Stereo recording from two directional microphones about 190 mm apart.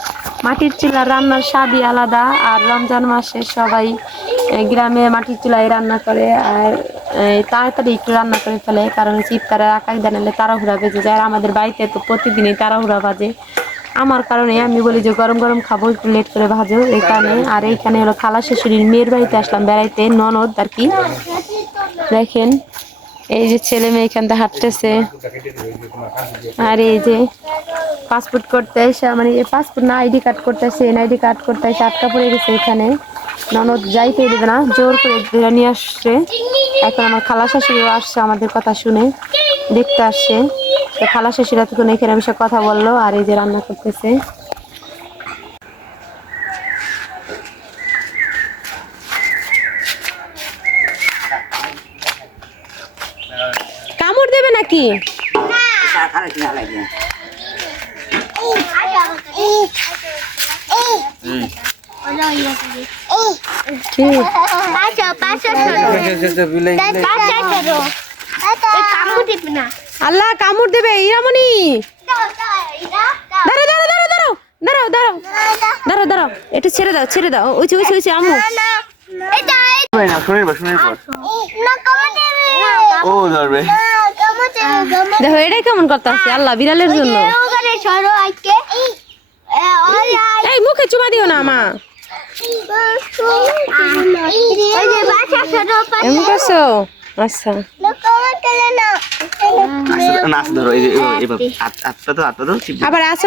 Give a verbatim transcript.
মাটির চুলা রান্নার স্বাদই আলাদা। আর রমজান মাসে সবাই গ্রামে মাটির চুলায় রান্না করে, আর তাড়াতাড়ি একটু রান্না করে ফেলে, কারণ ইফতারের আকাশ জানালে তাড়াহুড়া বেজে যায়। আর আমাদের বাড়িতে তো প্রতিদিনই তাড়াহুড়া বাজে আমার কারণে। আমি বলি যে গরম গরম খাবো, একটু লেট করে ভাজো এই কারণে। আর এইখানে হলো খালা শাশুড়ির মেয়ের বাড়িতে আসলাম বেড়াইতে, ননদ আর কি। দেখেন এই যে ছেলে মেয়ে এখানটা হাঁটতেছে, আর এই যে পাসপোর্ট করতে এসে মানে পাসপোর্ট না আইডি কার্ড করতে আসে, এনআইডি কার্ড করতে এসে আটকা পড়ে গেছে এখানে। ননদ যাইতে দেবে না, জোর করে ধরে নিয়ে আসছে। এখন আমার খালা শাশুড়িও আসছে আমাদের কথা শুনে, দেখতে আসছে। তো খালা শাশুড়িরা তখন এখানে বিষয়ে কথা বললো, আর এই যে রান্না করতেছে। কামড় দেবে নাকি? আল্লাহ কামড় দেবে। ইরামণি দাঁড়াও দাঁড়াও দাঁড়াও দাঁড়াও দাঁড়াও দাঁড়াও দাঁড়াও একটু ছেড়ে দাও ছেড়ে দাও। ওই ওই ওই আম্মু দেখো এটাই কেমন করতে আসছে আল্লাহ বিড়ালের জন্য। এই মুখে চুমা দিও না মা। এমন করছো? আচ্ছা আবার আসো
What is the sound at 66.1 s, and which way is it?
Speech, 60° left (ahead or behind).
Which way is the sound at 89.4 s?
15° right (ahead or behind).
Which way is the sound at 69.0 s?
30° left (ahead or behind).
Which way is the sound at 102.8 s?
15° left (ahead or behind).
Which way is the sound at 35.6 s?
35° left (ahead or behind).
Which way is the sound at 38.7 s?
25° left (ahead or behind).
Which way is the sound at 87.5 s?
Centre (ahead or behind).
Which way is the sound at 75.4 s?
Centre (ahead or behind).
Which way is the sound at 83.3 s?
15° left (ahead or behind).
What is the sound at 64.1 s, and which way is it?
A child's voice, centre (ahead or behind).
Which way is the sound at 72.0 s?
5° left (ahead or behind).